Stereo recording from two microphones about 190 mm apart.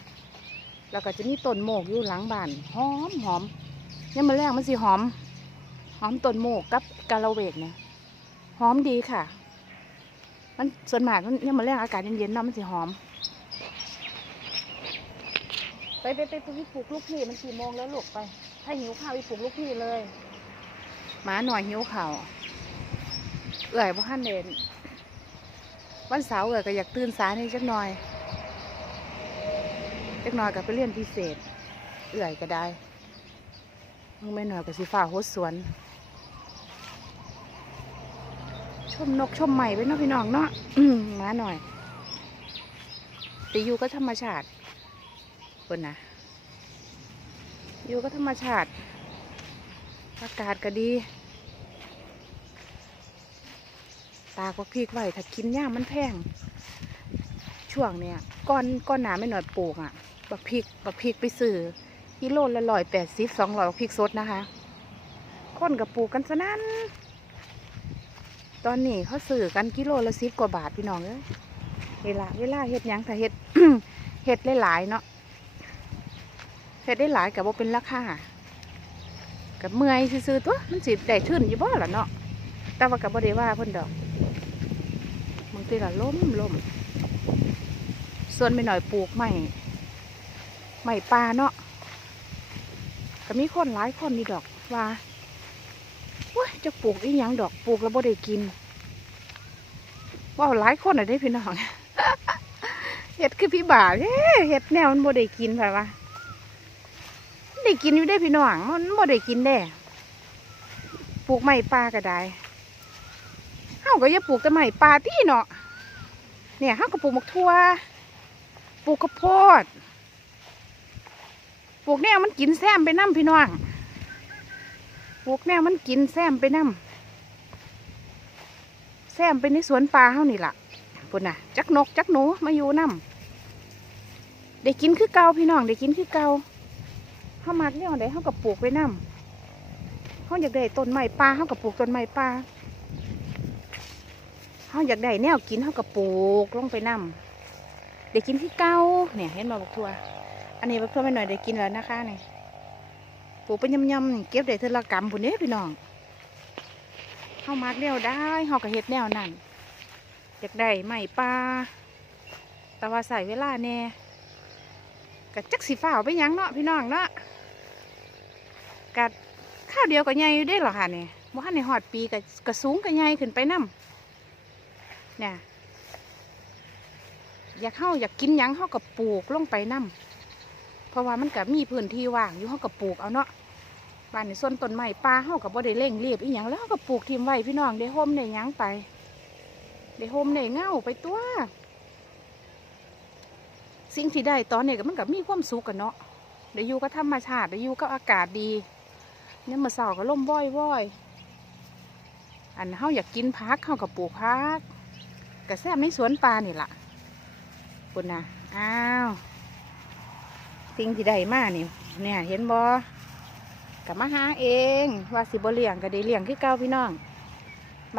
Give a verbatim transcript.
แล้วก็จะมีต้นโมกอยู่หลังบ้านหอมหอมเนี่ยมาแรกมันสิหอมหอมต้นโมกกับกาละเวกเนี่ยหอมดีค่ะมันส่วนมากเนี่ยมาแรกอากาศเย็นๆเนาะมันสิหอมไปไปไปปลูกปลูกลูกพี่มันกี่โมงแล้วลูกไปถ้าหิวข้าวไปปลูกลูกพี่เลยหมาหน่อยหิวข้าวเอื่อยบ่ทันเด่นวันเสาร์เอื่อยก็อยากตื่นสายให้จักหน่อยจักหน่อยก็ไปเรียนพิเศษเอื่อยก็ได้มึงไม่หน่อยก็สิฝ่าโหดสวนชมนกชมใหม่ไปเนาะพี่น้องเนาะหมาหน่อยแต่อยู่ก็ธรรมชาติคนนะอยู่ก็ธรรมชาติอากาศก็ดีตากว่าพริกไว้ถ้ากินย่ามันแพงช่วงเนี้ยก้อนก้อนหนาไม่หน่อยปลูกอ่ะบักพริกบักพริกไปซื้อกิโลละร้อยแปดสิบสองร้อยบักพริกสดนะคะคนกับปลูกกันซะนั้นตอนนี้เขาซื้อกันกิโลละสิบกว่าบาทพี่น้องเอ้ยเวลาเวลาเฮ็ดยังถ้าเฮ็ด เฮ็ดได้หลายเนาะเฮ็ดได้หลายกับว่าเป็นราคากับเมื่อยซื้อตัวมันสิได้ชื่นอยู่บ่ล่ะเนาะแต่ว่ากับบ่ได้ว่าเพิ่นดอกบางทีละล้มล้มส่วนไม่หน่อยปลูกใหม่ใหม่ปลาเนาะก็มีคนหลายคนนี่ดอกว่าว้ยจะปลูกอีหยังดอกปลูกแล้วบ่ได้กินว่าหลายคนอ่ะได้พี่น้องเฮ็ดคือพี่บ่าวเฮ็ดแนวมันบ่ได้กินไปวะได้กินอยู่ได้พี่น้องมันบ่ได้กินได้ปลูกไม้ปลาก็ได้เฮาก็อย่าปลูกแต่ไม้ปลาที่เนาะเนี่ยเฮาก็ปลูกมะทั่วปลูกข้าวโพดปลูกแนวมันกินแซมไปน้ำพี่น้องปลูกแนวมันกินแซมไปน้ำแซมไปในสวนปลาเฮานี่ล่ะพุ่นน่ะจักนกจักหนูมาอยู่น้ำได้กินคือเก่าพี่น้องได้กินคือเก่าเฮามักเนี่ยได้เฮากับปลูกไว้น้ำเฮาอยากได้ต้นไม้ปลาเฮากับปลูกต้นไม้ปลาเฮาอยากได้แนวกินเฮากับปลูกลงไปน้ำได้กินคือเก่าเนี่ยเห็นมาบักทั่วอันนี้บักทั่วไม่หน่อยได้กินแล้วนะคะนี่ปลูกไปยำยำเก็บได้เทละกรรมพุ่นนี้พี่น้องเฮามักเนี่ยได้เฮากับเฮ็ดแนวนั่นอยากได้ไม้ปลาแต่ว่าใส่เวลาแน่กัดจักสีฟ้าไปยังเนาะพี่น้องเนาะกัดข้าวเดียวกับใหญ่ได้หรอค่ะเนี่ยว่าในหอดปีกับกระสูงกับใหญ่ขึ้นไปน้ำเนี่ยอยากเข้าอยากกินยังเข้ากับปลูกลงไปน้ำเพราะว่ามันกับมีพื้นที่ว่างอยู่เข้ากับปลูกเอาเนาะบ้านในส่วนต้นไม้ปลาเข้ากับบ่ได้เร่งรีบอีหยังแล้วเข้ากับปลูกทิมไว้พี่น้องได้ห่มได้ยังไปได้ห่มได้เงาไปตัวสิ่งที่ได้ตอนนี้ก็มันกับมีความสุขกันเนาะเดี๋ยวอยู่ก็ธรรมชาติเดี๋ยวอยู่ก็อากาศดีเนี่ยมาเสาก็ล่มว่อยว่อยอันเฮาอยากกินพักเฮากับปลูกพักกระแซมในสวนปลานี่ล่ะคุณนะอ้าวสิ่งที่ได้มานี่เนี่ยเห็นบ่กับมาหาเองว่าสิบ่เลี้ยงก็ได้เลี้ยงคือเก่าพี่น้อง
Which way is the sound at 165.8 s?
5° left (ahead or behind).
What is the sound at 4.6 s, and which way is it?
Speech, 5° left (ahead or behind).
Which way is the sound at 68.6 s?
10° right (ahead or behind).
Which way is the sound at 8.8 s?
15° left (ahead or behind).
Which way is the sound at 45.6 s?
5° left (ahead or behind).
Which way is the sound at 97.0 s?
Centre (ahead or behind).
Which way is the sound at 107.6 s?
5° right (ahead or behind).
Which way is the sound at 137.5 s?
10° right (ahead or behind).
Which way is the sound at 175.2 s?
15° left (ahead or behind).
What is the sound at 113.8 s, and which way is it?
Speech, 15° right (ahead or behind).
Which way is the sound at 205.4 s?
25° left (ahead or behind).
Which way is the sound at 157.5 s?
5° left (ahead or behind).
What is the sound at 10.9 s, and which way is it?
Speech, 20° left (ahead or behind).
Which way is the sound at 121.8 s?
Centre (ahead or behind).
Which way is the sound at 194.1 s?
25° left (ahead or behind).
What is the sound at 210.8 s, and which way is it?
Speech, 10° left (ahead or behind).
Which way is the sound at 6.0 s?
15° left (ahead or behind).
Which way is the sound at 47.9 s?
20° right (ahead or behind).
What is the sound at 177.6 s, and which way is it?
Speech, 15° left (ahead or behind).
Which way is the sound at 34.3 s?
10° left (ahead or behind).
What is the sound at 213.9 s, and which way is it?
Speech, 20° left (ahead or behind).